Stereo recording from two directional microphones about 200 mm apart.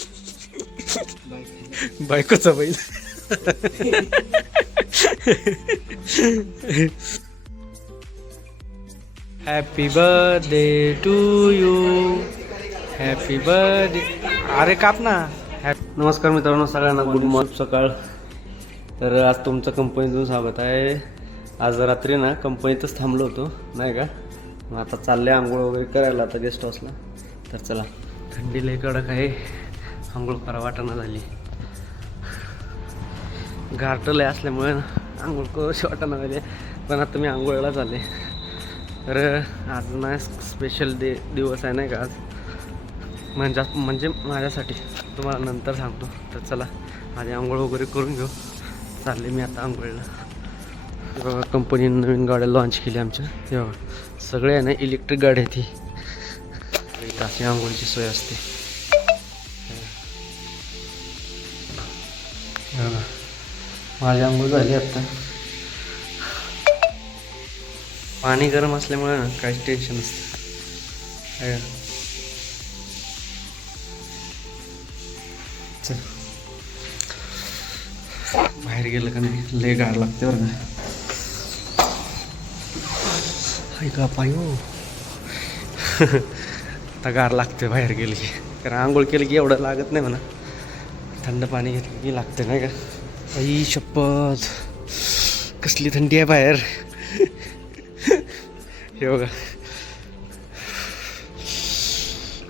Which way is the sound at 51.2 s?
5° right (ahead or behind).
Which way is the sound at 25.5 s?
30° right (ahead or behind).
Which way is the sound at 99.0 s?
5° left (ahead or behind).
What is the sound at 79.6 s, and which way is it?
Speech, centre (ahead or behind).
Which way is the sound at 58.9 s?
50° left (ahead or behind).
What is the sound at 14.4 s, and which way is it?
Speech, 10° right (ahead or behind).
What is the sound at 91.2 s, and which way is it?
A man's voice, centre (ahead or behind).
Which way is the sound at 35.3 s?
15° right (ahead or behind).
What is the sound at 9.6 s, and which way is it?
Mantra, 10° right (ahead or behind).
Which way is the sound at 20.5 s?
35° right (ahead or behind).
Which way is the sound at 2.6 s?
15° right (ahead or behind).